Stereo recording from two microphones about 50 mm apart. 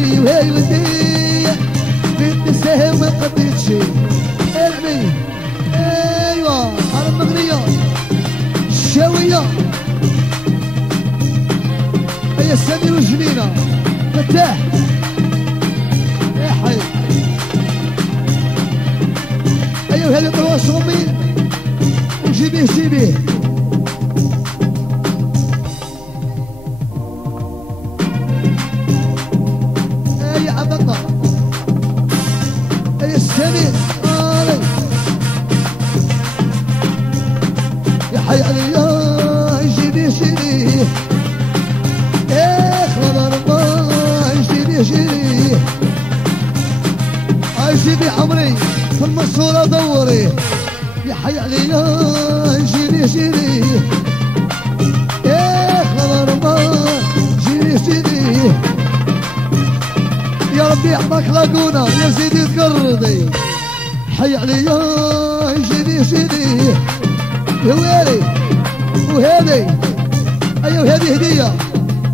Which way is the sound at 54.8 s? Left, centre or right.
Right.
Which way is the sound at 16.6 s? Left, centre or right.
Right.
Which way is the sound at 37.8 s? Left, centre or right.
Right.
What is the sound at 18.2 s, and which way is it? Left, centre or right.
Music, right.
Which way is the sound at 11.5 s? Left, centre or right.
Right.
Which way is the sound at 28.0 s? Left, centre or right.
Right.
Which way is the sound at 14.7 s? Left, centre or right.
Centre.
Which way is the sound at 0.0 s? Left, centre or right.
Right.